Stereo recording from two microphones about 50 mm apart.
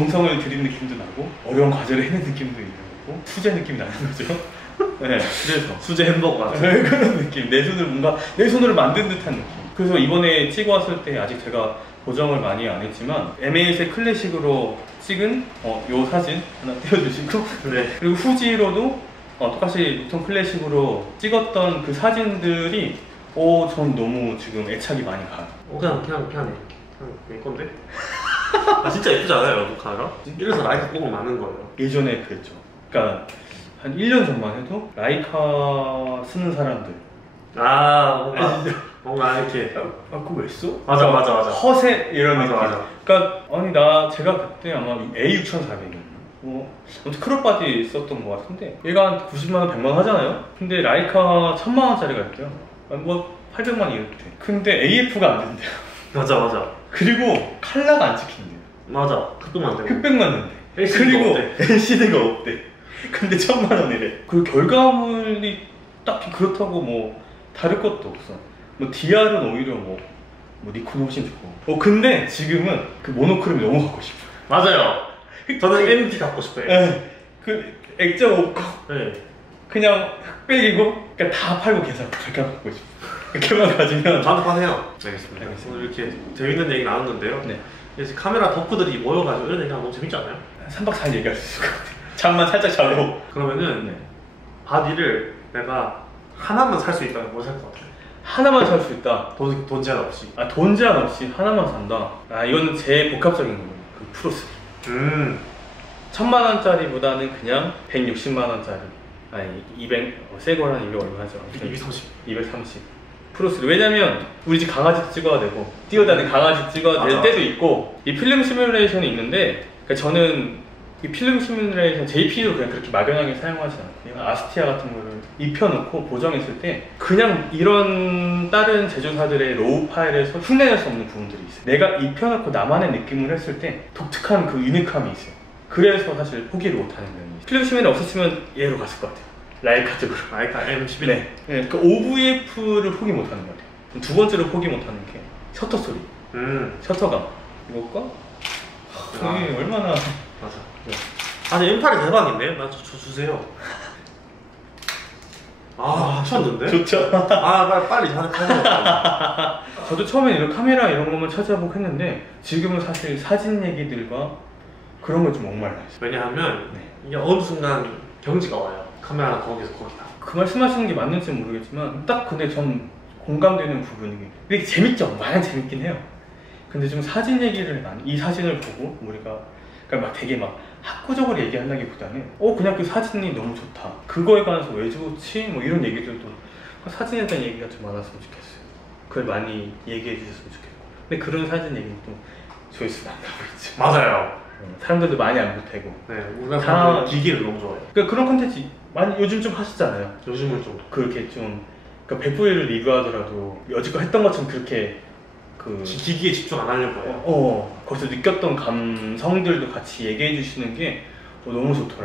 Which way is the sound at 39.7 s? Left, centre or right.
Centre.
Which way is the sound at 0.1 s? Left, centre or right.
Centre.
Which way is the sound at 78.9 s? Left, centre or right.
Centre.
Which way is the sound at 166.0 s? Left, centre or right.
Centre.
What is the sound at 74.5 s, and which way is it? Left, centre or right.
Speech, centre.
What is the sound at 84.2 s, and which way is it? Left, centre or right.
Speech, centre.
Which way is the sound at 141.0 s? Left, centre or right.
Right.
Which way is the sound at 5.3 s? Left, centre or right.
Centre.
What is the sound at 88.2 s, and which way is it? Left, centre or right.
Speech, centre.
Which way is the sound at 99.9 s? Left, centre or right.
Centre.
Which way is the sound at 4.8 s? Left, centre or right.
Right.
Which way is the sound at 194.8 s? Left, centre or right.
Centre.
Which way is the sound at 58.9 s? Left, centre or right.
Right.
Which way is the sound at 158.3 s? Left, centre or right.
Centre.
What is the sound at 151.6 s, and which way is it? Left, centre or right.
Speech, centre.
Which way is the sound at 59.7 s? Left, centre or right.
Centre.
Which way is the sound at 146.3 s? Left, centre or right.
Centre.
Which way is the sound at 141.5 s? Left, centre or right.
Centre.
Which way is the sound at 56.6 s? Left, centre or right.
Centre.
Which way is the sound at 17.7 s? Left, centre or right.
Centre.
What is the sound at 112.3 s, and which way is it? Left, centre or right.
A man's voice, centre.